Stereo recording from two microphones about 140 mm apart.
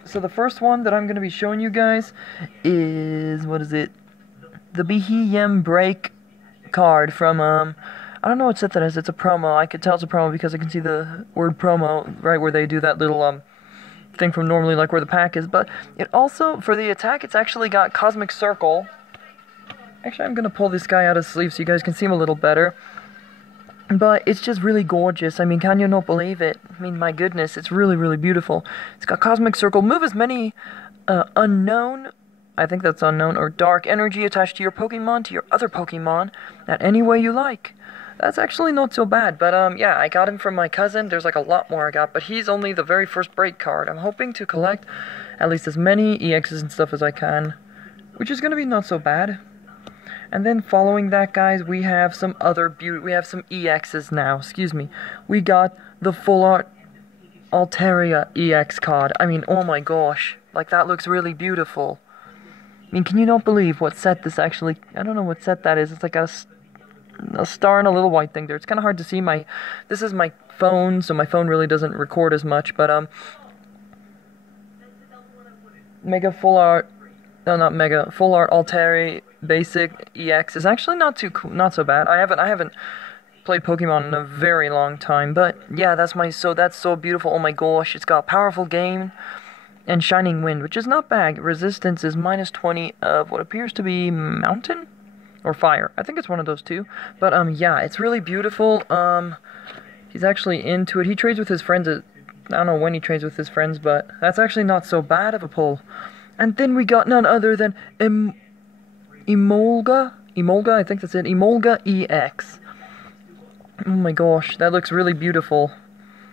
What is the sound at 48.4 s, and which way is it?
Speech, 40° right (ahead or behind).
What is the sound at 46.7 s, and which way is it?
Speech, 35° right (ahead or behind).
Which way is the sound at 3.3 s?
10° right (ahead or behind).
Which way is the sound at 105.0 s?
35° right (ahead or behind).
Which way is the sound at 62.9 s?
20° right (ahead or behind).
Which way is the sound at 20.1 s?
45° right (ahead or behind).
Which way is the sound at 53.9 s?
20° right (ahead or behind).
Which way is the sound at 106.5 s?
40° right (ahead or behind).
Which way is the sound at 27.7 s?
20° right (ahead or behind).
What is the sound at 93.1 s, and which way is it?
Speech, 30° right (ahead or behind).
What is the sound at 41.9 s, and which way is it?
Speech, 45° right (ahead or behind).